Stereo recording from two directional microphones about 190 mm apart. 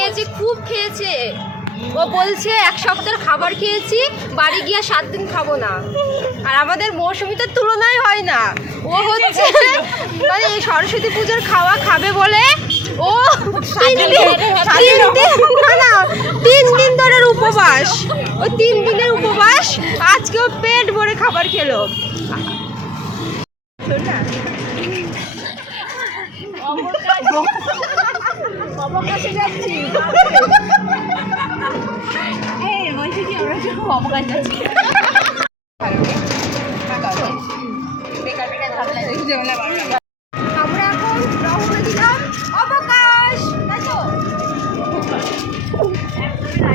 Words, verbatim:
খেয়েছি, খুব খেয়েছে। ও বলছে এক সপ্তাহের খাবার খেয়েছি, বাড়ি গিয়ে সাত দিন খাবো না। আর আমাদের মৌসুমিতার তুলনায় হয় না। ও হচ্ছে মানে এই সরস্বতী পুজোর খাওয়া খাবে বলে ও তিন দিন না না তিন দিন ধরে উপবাস। ও তিন দিনের উপবাস, আজকেও পেট ভরে খাবার খেলো। অবকাশে যাচ্ছি, বলছি কি আমরা অবকাশ যাচ্ছি। আমরা এখন রওনা দিলাম অবকাশ, তাই তো?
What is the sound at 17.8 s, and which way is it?
Speech, 25° right (ahead or behind).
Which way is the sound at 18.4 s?
5° left (ahead or behind).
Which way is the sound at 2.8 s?
5° left (ahead or behind).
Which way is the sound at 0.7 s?
5° left (ahead or behind).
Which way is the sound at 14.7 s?
10° right (ahead or behind).